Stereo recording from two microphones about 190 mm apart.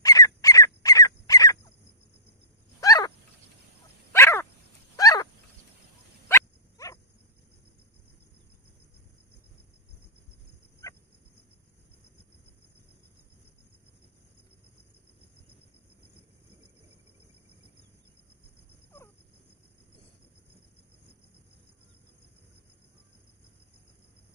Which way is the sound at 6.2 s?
15° left (ahead or behind).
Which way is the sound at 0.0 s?
20° left (ahead or behind).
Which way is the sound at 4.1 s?
15° left (ahead or behind).